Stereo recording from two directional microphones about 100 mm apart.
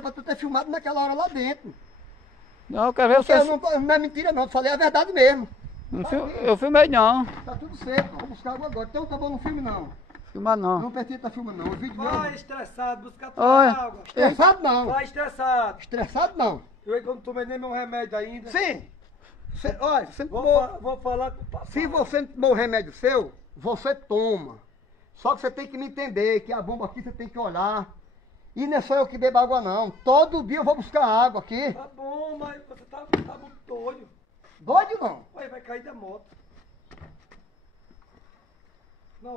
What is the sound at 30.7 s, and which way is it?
A man's voice, 25° right (ahead or behind).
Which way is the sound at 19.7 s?
15° right (ahead or behind).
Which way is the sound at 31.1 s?
45° right (ahead or behind).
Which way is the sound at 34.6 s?
60° right (ahead or behind).